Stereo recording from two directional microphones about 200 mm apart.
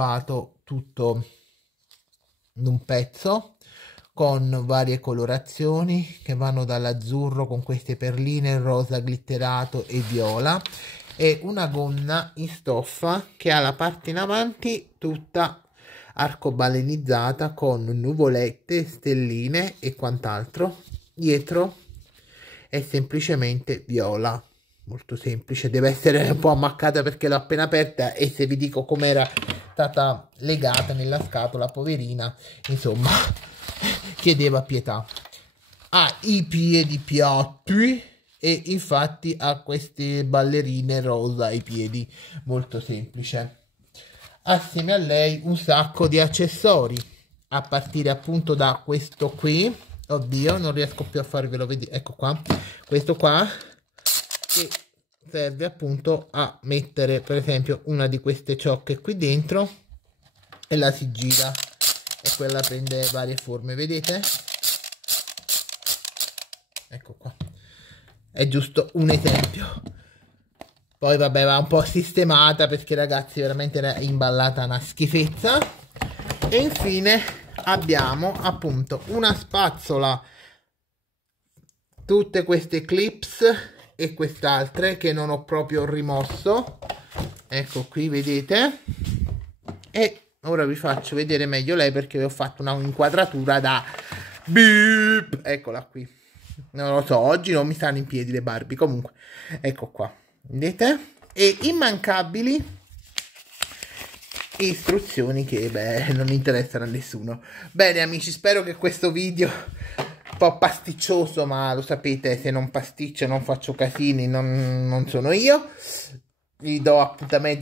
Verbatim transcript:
fatto tutto in un pezzo con varie colorazioni che vanno dall'azzurro con queste perline, rosa glitterato e viola, e una gonna in stoffa che ha la parte in avanti tutta arcobalenizzata con nuvolette, stelline e quant'altro. Dietro è semplicemente viola, molto semplice, deve essere un po' ammaccata perché l'ho appena aperta, e se vi dico com'era stata legata nella scatola, poverina, insomma, chiedeva pietà. Ha i piedi piatti e infatti ha queste ballerine rosa ai piedi, molto semplice. Assieme a lei un sacco di accessori, a partire appunto da questo qui, oddio non riesco più a farvelo vedere, ecco qua, questo qua che serve appunto a mettere per esempio una di queste ciocche qui dentro e la si gira e quella prende varie forme, vedete? Ecco qua, è giusto un esempio. Poi vabbè, va un po' sistemata perché ragazzi veramente era imballata una schifezza. E infine abbiamo appunto una spazzola, tutte queste clips e quest'altre che non ho proprio rimosso, ecco qui vedete, e ora vi faccio vedere meglio lei perché vi ho fatto una inquadratura da beep, eccola qui, non lo so, oggi non mi stanno in piedi le Barbie, comunque ecco qua, vedete? E immancabili istruzioni che beh non interessano a nessuno. Bene amici, spero che questo video un po' pasticcioso, ma lo sapete, se non pasticcio non faccio casini, non, non sono io, vi do appuntamento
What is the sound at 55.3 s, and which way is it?
Speech, 35° left (ahead or behind).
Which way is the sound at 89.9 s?
5° left (ahead or behind).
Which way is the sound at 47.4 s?
30° left (ahead or behind).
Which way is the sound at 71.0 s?
35° left (ahead or behind).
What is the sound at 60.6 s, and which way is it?
Speech, 25° left (ahead or behind).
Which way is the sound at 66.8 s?
20° left (ahead or behind).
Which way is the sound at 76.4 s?
10° left (ahead or behind).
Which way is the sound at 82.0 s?
Centre (ahead or behind).